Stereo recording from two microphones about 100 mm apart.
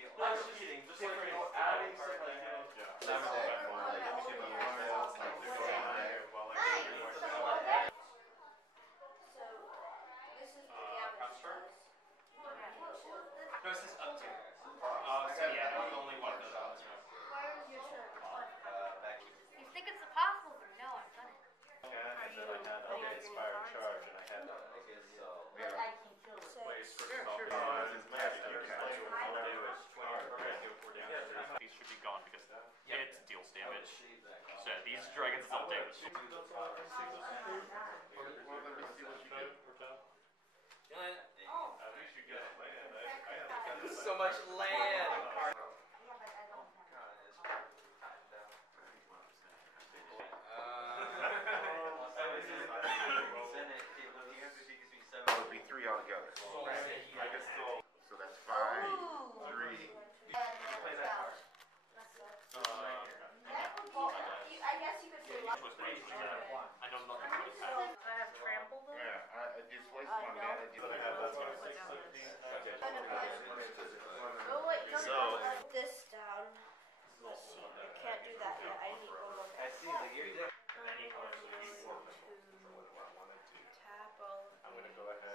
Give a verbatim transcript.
Not cheating, just like, you know, adding stuff like, you know, yeah. That's like more like fifty years old, like they're going there while like they're more so, so, this is the damage. No, it says up to. Oh, so yeah, no, only one goes up to. Where is your turn? Uh, Becky. You think it's impossible, but no, I've done it. Yeah, and then I had okay, inspired charge, and I had that. I guess so. But I can kill it. Place for sure, sure. These should be gone because it deals damage. So these dragons don't damage. So much land! That would be three altogether. So that's five, three. I guess you could say I know nothing about that. I have trampled them? Yeah, I just wasted my mana. So, this down. Let's see. I can't do that yet. I need one more. I see. I'm going to tap all of I'm going to go ahead.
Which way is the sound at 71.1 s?
5° left (ahead or behind).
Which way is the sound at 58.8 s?
10° left (ahead or behind).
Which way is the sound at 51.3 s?
15° right (ahead or behind).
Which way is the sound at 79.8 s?
20° left (ahead or behind).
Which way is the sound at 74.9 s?
10° right (ahead or behind).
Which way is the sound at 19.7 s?
Centre (ahead or behind).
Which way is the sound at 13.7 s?
10° right (ahead or behind).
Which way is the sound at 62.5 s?
5° left (ahead or behind).